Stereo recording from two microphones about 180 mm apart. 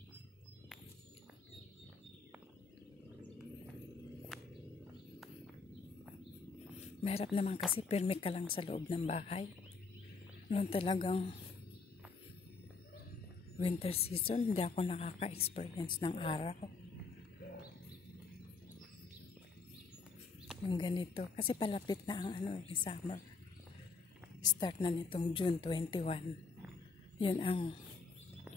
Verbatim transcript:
Mahirap naman kasi pirmi ka lang sa loob ng bahay. Noon talagang winter season, hindi ako nakaka-experience ng araw. Yung ganito. Kasi palapit na ang ano, eh, summer. Start na nitong June twenty-one. Yun ang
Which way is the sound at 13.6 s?
30° left (ahead or behind).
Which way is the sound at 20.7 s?
25° left (ahead or behind).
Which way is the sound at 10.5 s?
30° left (ahead or behind).